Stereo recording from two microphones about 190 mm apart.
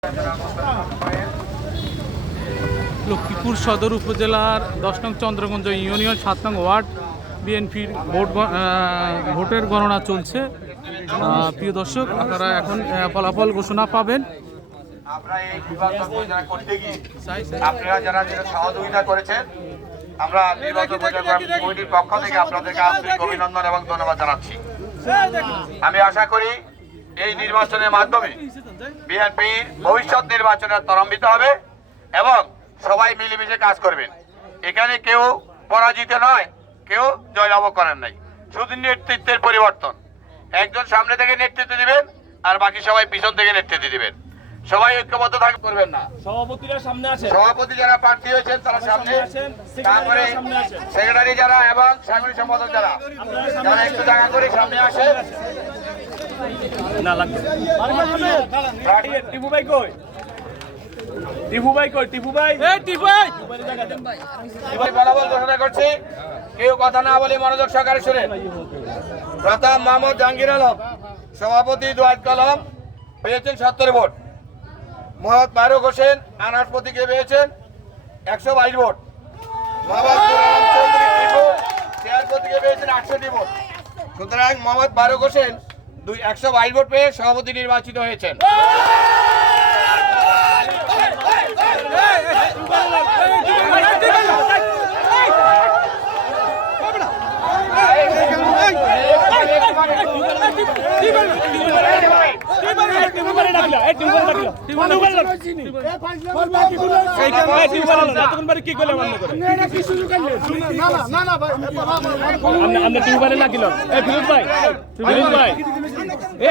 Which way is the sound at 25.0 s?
10° left (ahead or behind).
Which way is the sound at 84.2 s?
55° left (ahead or behind).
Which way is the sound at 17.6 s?
10° right (ahead or behind).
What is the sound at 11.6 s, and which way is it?
Speech, 5° right (ahead or behind).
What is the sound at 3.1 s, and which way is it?
Speech, centre (ahead or behind).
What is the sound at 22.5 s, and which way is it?
Speech, centre (ahead or behind).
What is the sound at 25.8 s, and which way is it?
A man's voice, 10° right (ahead or behind).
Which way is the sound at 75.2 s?
10° right (ahead or behind).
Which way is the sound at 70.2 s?
10° right (ahead or behind).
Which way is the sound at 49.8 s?
45° left (ahead or behind).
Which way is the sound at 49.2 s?
20° left (ahead or behind).